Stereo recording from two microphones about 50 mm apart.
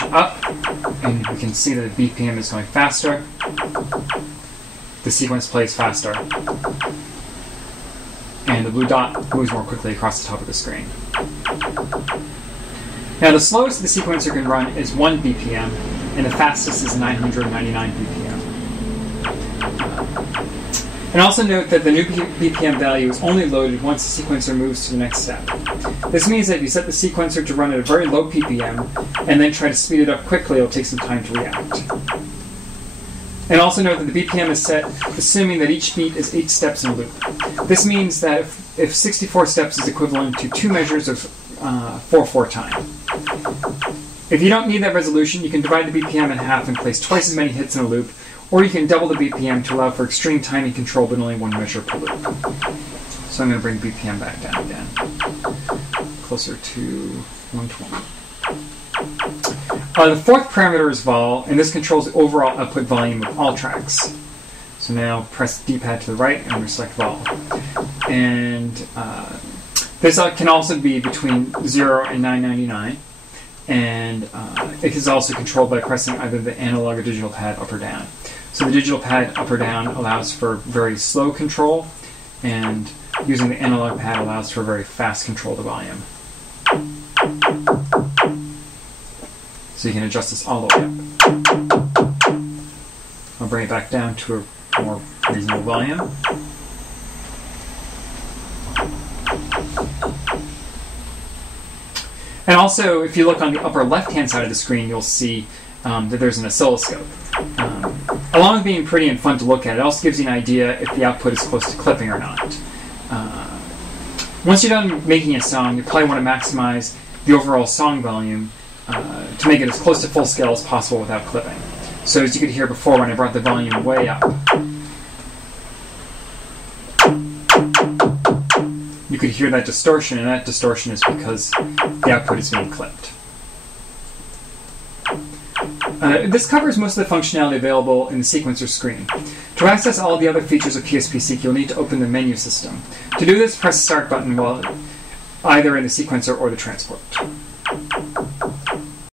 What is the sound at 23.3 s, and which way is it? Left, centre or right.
Speech, centre.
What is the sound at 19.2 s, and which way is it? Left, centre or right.
Music, centre.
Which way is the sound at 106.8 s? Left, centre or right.
Centre.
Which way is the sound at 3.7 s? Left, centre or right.
Centre.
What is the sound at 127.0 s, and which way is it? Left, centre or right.
Music, centre.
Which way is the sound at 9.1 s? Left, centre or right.
Centre.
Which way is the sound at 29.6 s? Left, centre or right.
Right.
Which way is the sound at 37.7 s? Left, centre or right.
Centre.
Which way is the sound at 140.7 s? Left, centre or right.
Right.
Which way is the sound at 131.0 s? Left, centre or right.
Centre.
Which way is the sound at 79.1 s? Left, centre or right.
Centre.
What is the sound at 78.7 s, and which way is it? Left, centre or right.
Speech, right.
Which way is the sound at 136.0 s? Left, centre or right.
Centre.